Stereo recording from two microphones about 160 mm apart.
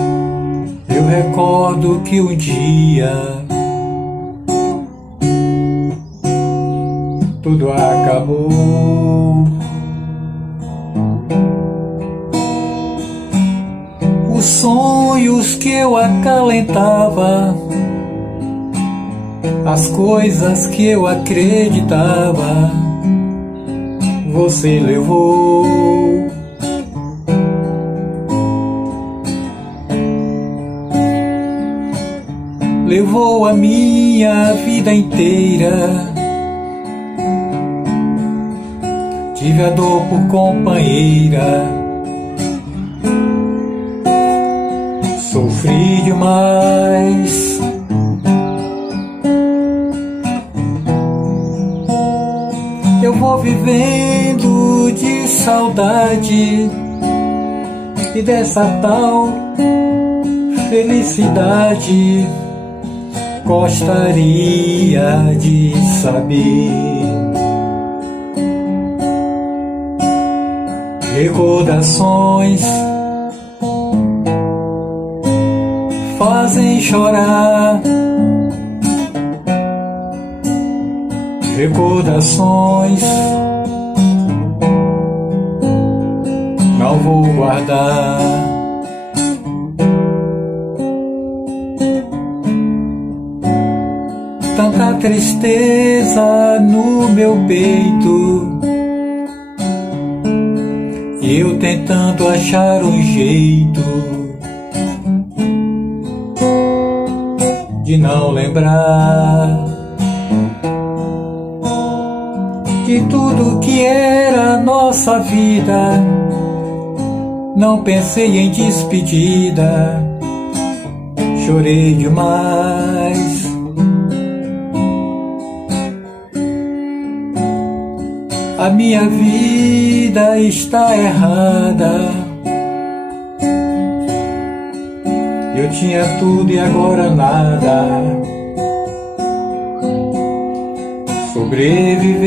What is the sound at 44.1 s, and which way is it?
Music, 15° left (ahead or behind).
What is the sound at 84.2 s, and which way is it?
Guitar, 15° left (ahead or behind).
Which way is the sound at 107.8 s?
10° right (ahead or behind).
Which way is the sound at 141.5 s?
10° right (ahead or behind).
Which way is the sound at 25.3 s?
10° left (ahead or behind).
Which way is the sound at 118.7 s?
5° right (ahead or behind).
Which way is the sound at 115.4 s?
10° right (ahead or behind).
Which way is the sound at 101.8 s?
5° right (ahead or behind).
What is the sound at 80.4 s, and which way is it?
Music, 10° left (ahead or behind).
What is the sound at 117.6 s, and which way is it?
Music, 5° right (ahead or behind).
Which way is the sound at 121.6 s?
5° right (ahead or behind).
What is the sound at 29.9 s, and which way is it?
Music, 90° left.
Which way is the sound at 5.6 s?
15° left (ahead or behind).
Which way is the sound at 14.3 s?
Centre (ahead or behind).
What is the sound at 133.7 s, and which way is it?
Music, 5° left (ahead or behind).